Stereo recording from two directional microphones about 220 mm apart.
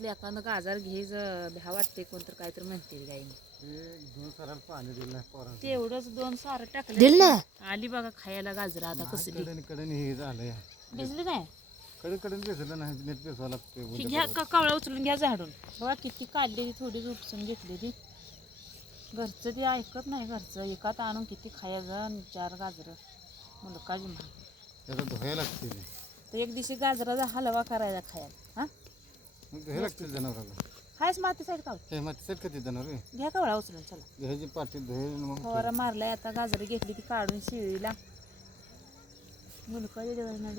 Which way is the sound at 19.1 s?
20° right (ahead or behind).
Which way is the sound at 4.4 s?
15° right (ahead or behind).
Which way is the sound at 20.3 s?
15° right (ahead or behind).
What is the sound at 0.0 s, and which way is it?
Speech, 20° right (ahead or behind).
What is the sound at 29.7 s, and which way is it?
Speech, 10° right (ahead or behind).